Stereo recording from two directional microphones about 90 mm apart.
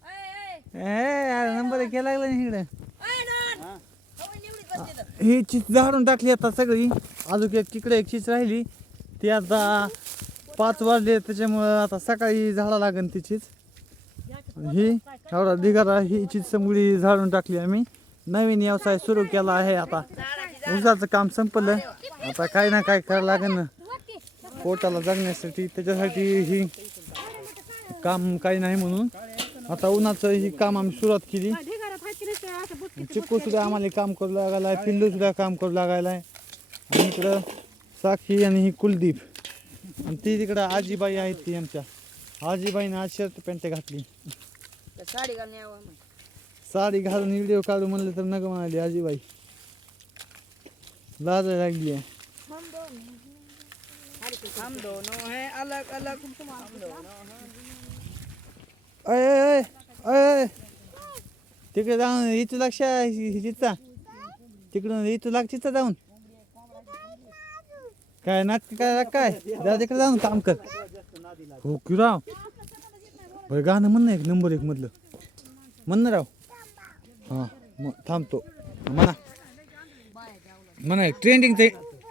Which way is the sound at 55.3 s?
10° left (ahead or behind).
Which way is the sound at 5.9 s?
70° right (ahead or behind).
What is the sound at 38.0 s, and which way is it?
Speech, 25° right (ahead or behind).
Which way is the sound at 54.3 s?
30° right (ahead or behind).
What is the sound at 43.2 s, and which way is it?
Speech, 5° right (ahead or behind).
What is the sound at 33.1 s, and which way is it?
Speech, 35° right (ahead or behind).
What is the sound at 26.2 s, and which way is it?
Speech, 35° right (ahead or behind).